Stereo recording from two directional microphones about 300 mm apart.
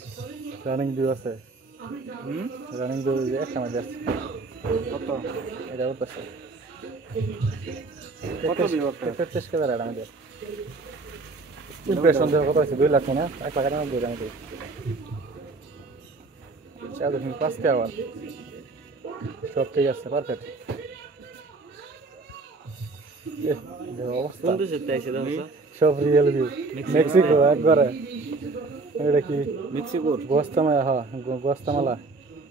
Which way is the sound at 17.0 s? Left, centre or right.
Right.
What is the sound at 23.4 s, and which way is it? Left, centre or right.
Speech, right.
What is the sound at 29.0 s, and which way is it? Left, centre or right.
Speech, centre.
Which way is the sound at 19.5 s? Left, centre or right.
Right.